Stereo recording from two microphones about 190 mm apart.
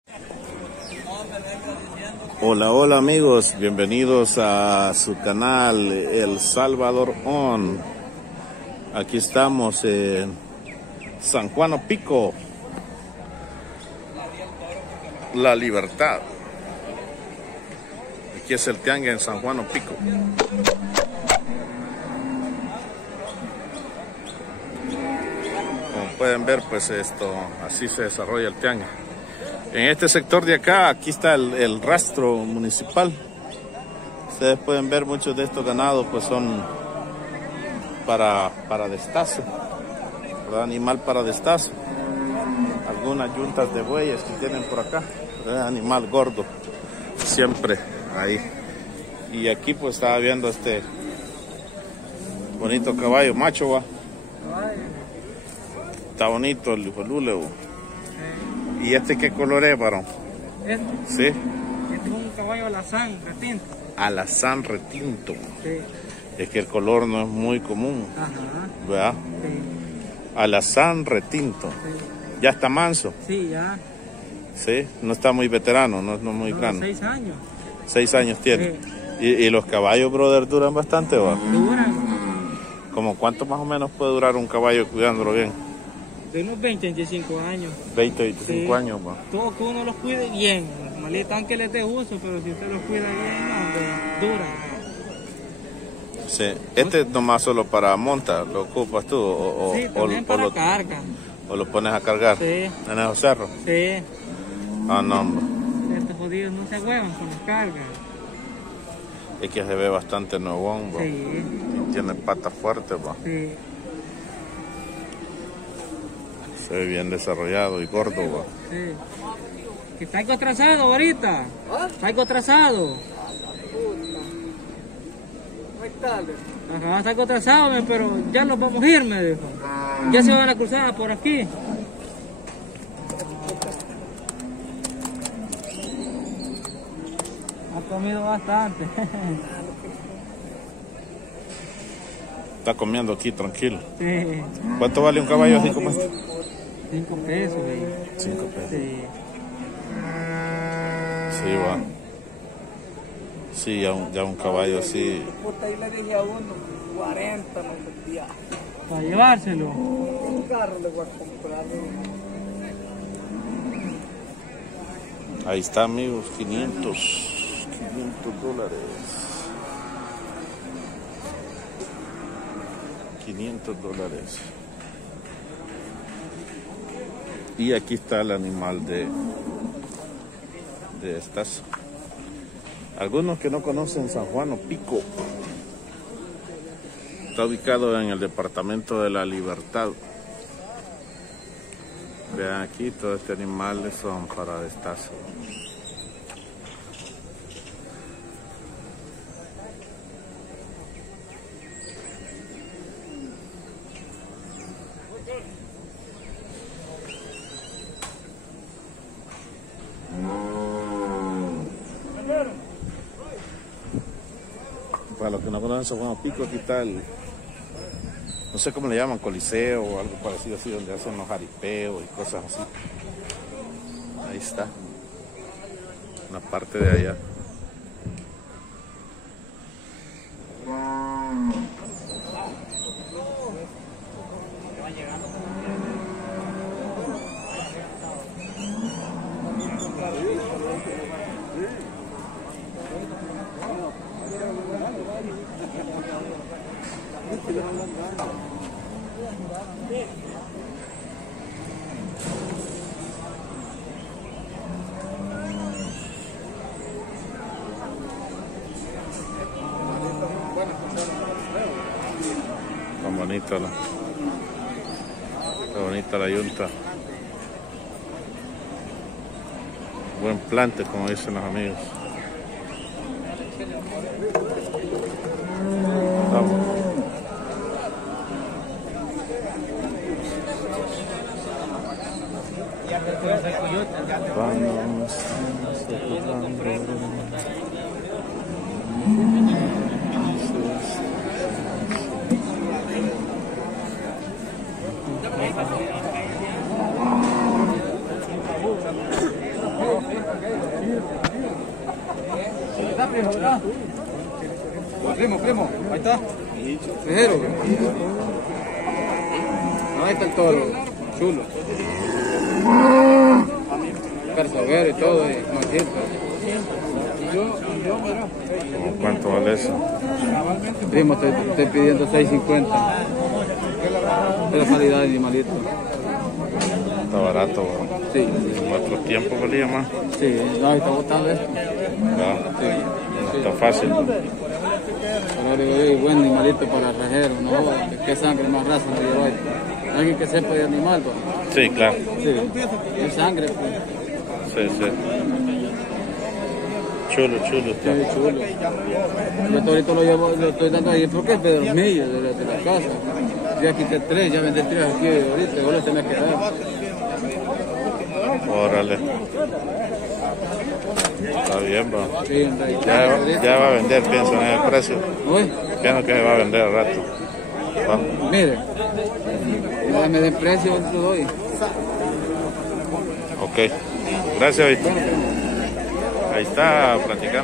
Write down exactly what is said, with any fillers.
Hola, hola amigos, bienvenidos a su canal El Salvador On. Aquí estamos en San Juan Opico, La Libertad. Aquí es el tianguis en San Juan Opico. Como pueden ver, pues esto, así se desarrolla el tianguis. En este sector de acá, aquí está el, el rastro municipal. Ustedes pueden ver muchos de estos ganados pues son para, para destazo, ¿verdad? Animal para destazo. Algunas yuntas de bueyes que tienen por acá, ¿verdad? Animal gordo, siempre ahí. Y aquí pues estaba viendo este bonito caballo macho, va. Está bonito el hijolule. ¿Y este qué color es, varón? ¿Este? Sí. Este es un caballo alazán retinto. Alazán retinto. Sí. Es que el color no es muy común. Ajá. ¿Verdad? Sí. Alazán retinto. Sí. ¿Ya está manso? Sí, ya. Sí, no está muy veterano, no es no muy no, grande. Seis años. Seis años tiene. Sí. ¿Y, y los caballos, brother, duran bastante, va? Duran. ¿Cómo cuánto más o menos puede durar un caballo cuidándolo bien? De unos veinte, veinticinco años. veinte, veinticinco sí. años, va. Todo que uno los cuide bien. Maleta aunque les dé uso, pero si usted los cuida bien, no, dura. Sí. Este es nomás solo para montar, ¿lo ocupas tú? O, sí, también o, para o lo, carga. ¿O lo pones a cargar? Sí. ¿En esos cerros? Sí. Ah, no, hombre. Estos jodidos no se huevan con las cargas. Es que se ve bastante nuevón, va. Sí. Y tiene patas fuertes, va. Sí. Se ve bien desarrollado y gordo, va. Sí. Que está algo atrasado ahorita. ¿Ah? Está algo atrasado. No es tarde. Ajá, está algo atrasado, pero ya nos vamos a ir, me dijo. Ya se van a cruzar por aquí. Ha comido bastante. Está comiendo aquí tranquilo. Sí. ¿Cuánto vale un caballo así como este? Cinco pesos, güey. Cinco pesos. Sí. Sí, va. Sí, ya un, ya un caballo así. Por ahí le dije a uno, cuarenta no vendía. ¿Para llevárselo? Un carro le voy a comprar. Ahí está, amigos, quinientos, quinientos dólares. quinientos dólares. Y aquí está el animal de, de estas. Algunos que no conocen San Juan Opico. Está ubicado en el departamento de La Libertad. Vean aquí, todos estos animales son para destazo. Para los que no conocen, son Juan Pico, aquí está el, no sé cómo le llaman, coliseo o algo parecido así, donde hacen los jaripeos y cosas así. Ahí está, una parte de allá. Tan bonito, ¿no? Está bonita la yunta. Buen plante, como dicen los amigos. Vamos. Vamos. Primo, primo, ahí está. Cejero. No, ahí está el toro, chulo. Perseguero y todo, y machista. ¿Cuánto vale eso? Primo, te estoy pidiendo seis cincuenta. Es la calidad de animalito. Está barato, bro. Sí. En otros tiempos valía más. Sí, no, está botando esto. No, sí. No está fácil. Pero digo yo, buen animalito para rejero, ¿no? ¿Qué sangre más raza me lleva ahí? Alguien que sepa de animal, ¿no? Sí, claro. Sí, es sangre, pues. Sí, sí. Chulo, chulo. Está. Sí, chulo. Yo ahorita lo llevo, lo estoy dando ahí, ¿por qué? De los millos, de, de la casa. Ya quité tres, ya vendí tres aquí ahorita, ahora se me queda. Órale. Está bien, bro. Sí, ya, ya va a vender, pienso en el precio. ¿Uy? Pienso que se va a vender al rato. Va. Mire, ya me den precio, lo doy. Ok. Gracias, Víctor. Ahí está platicando.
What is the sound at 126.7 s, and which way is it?
Speech, 60° right (ahead or behind).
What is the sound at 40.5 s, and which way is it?
A man's voice, 5° right (ahead or behind).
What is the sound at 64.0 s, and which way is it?
Speech, 10° right (ahead or behind).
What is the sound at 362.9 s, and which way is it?
Speech, 10° right (ahead or behind).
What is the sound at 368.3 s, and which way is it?
Speech, 55° left (ahead or behind).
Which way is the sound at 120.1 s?
60° right (ahead or behind).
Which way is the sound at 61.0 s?
15° right (ahead or behind).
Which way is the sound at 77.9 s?
10° left (ahead or behind).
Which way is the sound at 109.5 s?
5° right (ahead or behind).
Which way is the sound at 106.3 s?
70° right (ahead or behind).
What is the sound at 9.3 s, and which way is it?
A man's voice, 10° right (ahead or behind).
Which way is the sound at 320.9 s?
55° left (ahead or behind).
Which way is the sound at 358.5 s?
5° right (ahead or behind).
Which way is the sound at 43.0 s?
10° right (ahead or behind).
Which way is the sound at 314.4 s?
60° left (ahead or behind).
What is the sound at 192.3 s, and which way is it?
Speech, 10° left (ahead or behind).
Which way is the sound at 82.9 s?
5° right (ahead or behind).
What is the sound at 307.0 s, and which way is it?
Speech, 60° left (ahead or behind).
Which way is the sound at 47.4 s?
15° right (ahead or behind).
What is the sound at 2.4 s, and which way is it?
A man's voice, 15° right (ahead or behind).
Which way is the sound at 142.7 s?
10° right (ahead or behind).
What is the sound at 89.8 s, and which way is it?
Speech, 50° right (ahead or behind).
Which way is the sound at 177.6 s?
10° right (ahead or behind).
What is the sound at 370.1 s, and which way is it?
Speech, 60° left (ahead or behind).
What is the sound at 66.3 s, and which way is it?
Speech, 5° left (ahead or behind).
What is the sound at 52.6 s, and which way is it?
Speech, 15° right (ahead or behind).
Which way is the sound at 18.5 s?
Centre (ahead or behind).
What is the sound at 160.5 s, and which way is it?
Speech, 55° left (ahead or behind).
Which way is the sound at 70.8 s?
5° left (ahead or behind).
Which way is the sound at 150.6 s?
5° left (ahead or behind).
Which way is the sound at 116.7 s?
15° right (ahead or behind).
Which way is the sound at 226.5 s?
5° left (ahead or behind).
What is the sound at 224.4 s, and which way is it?
Speech, centre (ahead or behind).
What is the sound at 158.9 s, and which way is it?
Speech, 45° right (ahead or behind).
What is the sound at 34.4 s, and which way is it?
A man's voice, 10° right (ahead or behind).